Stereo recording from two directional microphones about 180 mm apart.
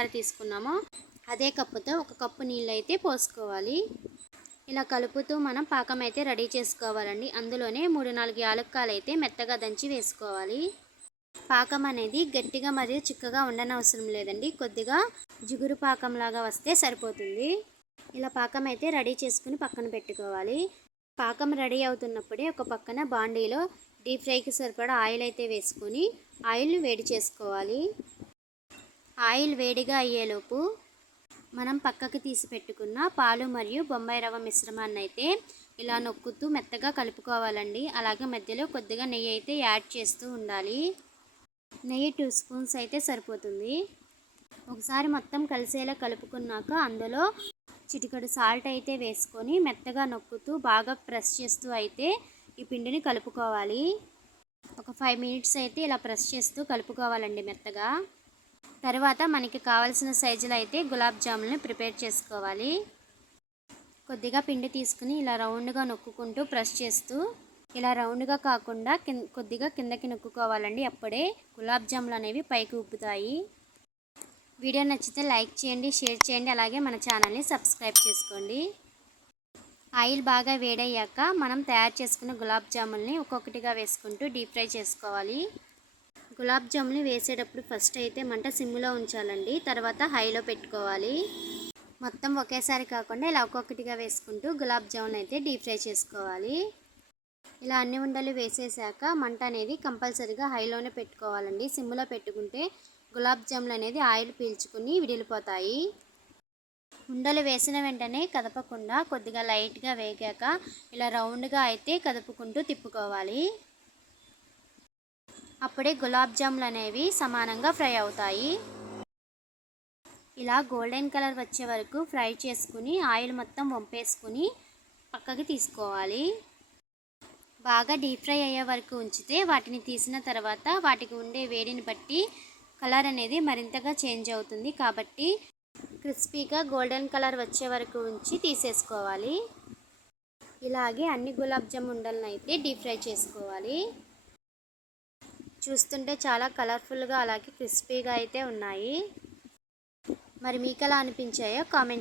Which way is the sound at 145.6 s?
10° right (ahead or behind).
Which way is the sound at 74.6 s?
15° right (ahead or behind).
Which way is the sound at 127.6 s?
10° right (ahead or behind).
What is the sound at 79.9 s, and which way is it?
A woman's voice, 15° right (ahead or behind).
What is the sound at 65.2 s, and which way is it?
A woman's voice, 10° right (ahead or behind).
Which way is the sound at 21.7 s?
10° right (ahead or behind).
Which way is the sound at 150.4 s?
15° right (ahead or behind).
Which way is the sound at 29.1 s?
10° right (ahead or behind).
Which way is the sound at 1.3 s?
10° right (ahead or behind).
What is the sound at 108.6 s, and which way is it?
A woman's voice, 15° right (ahead or behind).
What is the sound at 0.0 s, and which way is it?
A woman's voice, centre (ahead or behind).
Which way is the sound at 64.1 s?
15° right (ahead or behind).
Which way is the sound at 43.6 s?
10° right (ahead or behind).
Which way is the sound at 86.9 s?
10° right (ahead or behind).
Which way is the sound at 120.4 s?
10° right (ahead or behind).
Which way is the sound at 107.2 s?
15° right (ahead or behind).